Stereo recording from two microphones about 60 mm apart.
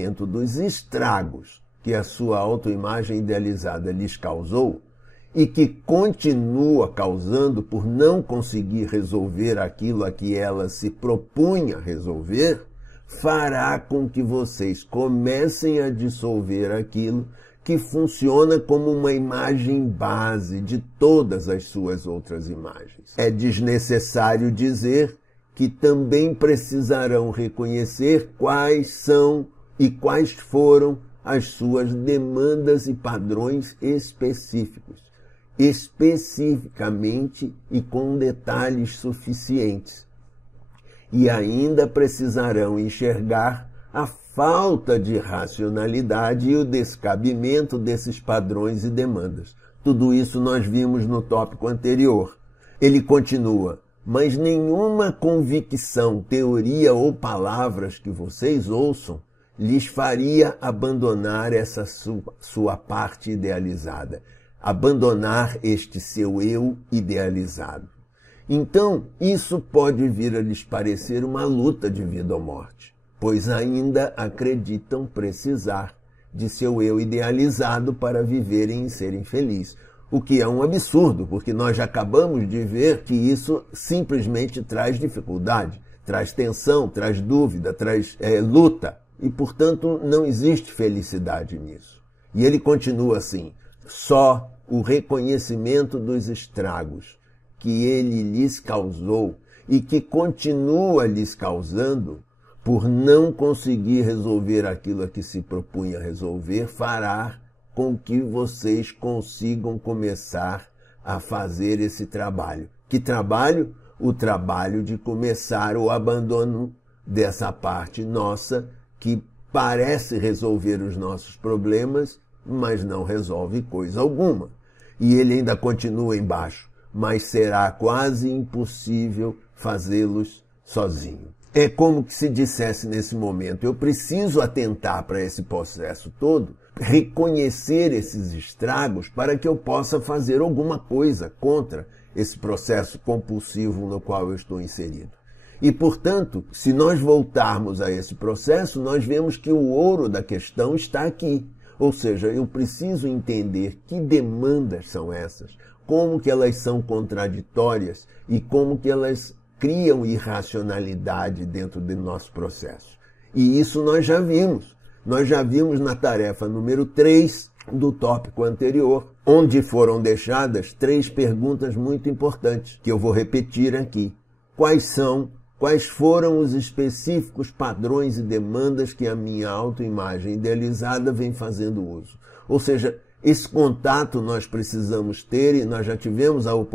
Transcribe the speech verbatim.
dentro dos estragos que a sua autoimagem idealizada lhes causou e que continua causando por não conseguir resolver aquilo a que ela se propunha resolver, fará com que vocês comecem a dissolver aquilo que funciona como uma imagem base de todas as suas outras imagens. É desnecessário dizer que também precisarão reconhecer quais são e quais foram as suas demandas e padrões específicos, especificamente e com detalhes suficientes. E ainda precisarão enxergar a falta de racionalidade e o descabimento desses padrões e demandas. Tudo isso nós vimos no tópico anterior. Ele continua: mas nenhuma convicção, teoria ou palavras que vocês ouçam lhes faria abandonar essa sua, sua parte idealizada, abandonar este seu eu idealizado. Então, isso pode vir a lhes parecer uma luta de vida ou morte, pois ainda acreditam precisar de seu eu idealizado para viverem e serem felizes. O que é um absurdo, porque nós já acabamos de ver que isso simplesmente traz dificuldade, traz tensão, traz dúvida, traz é, luta. E, portanto, não existe felicidade nisso. E ele continua assim: só o reconhecimento dos estragos que ele lhes causou e que continua lhes causando por não conseguir resolver aquilo a que se propunha resolver, fará com que vocês consigam começar a fazer esse trabalho. Que trabalho? O trabalho de começar o abandono dessa parte nossa que parece resolver os nossos problemas, mas não resolve coisa alguma. E ele ainda continua embaixo: mas será quase impossível fazê-los sozinho. É como que se dissesse nesse momento: eu preciso atentar para esse processo todo, reconhecer esses estragos para que eu possa fazer alguma coisa contra esse processo compulsivo no qual eu estou inserido. E, portanto, se nós voltarmos a esse processo, nós vemos que o ouro da questão está aqui. Ou seja, eu preciso entender que demandas são essas, como que elas são contraditórias e como que elas criam irracionalidade dentro do nosso processo. E isso nós já vimos. Nós já vimos na tarefa número três do tópico anterior, onde foram deixadas três perguntas muito importantes, que eu vou repetir aqui. Quais são, quais foram os específicos padrões e demandas que a minha autoimagem idealizada vem fazendo uso? Ou seja, esse contato nós precisamos ter, e nós já tivemos a oportunidade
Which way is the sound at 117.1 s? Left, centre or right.
Left.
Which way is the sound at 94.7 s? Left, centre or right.
Left.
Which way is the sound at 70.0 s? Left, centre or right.
Left.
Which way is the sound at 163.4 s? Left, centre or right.
Left.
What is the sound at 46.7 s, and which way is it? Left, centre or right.
Speech, left.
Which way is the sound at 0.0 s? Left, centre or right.
Left.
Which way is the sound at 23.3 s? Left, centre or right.
Left.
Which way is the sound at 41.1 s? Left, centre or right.
Left.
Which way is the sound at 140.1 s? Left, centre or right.
Left.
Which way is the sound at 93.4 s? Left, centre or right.
Left.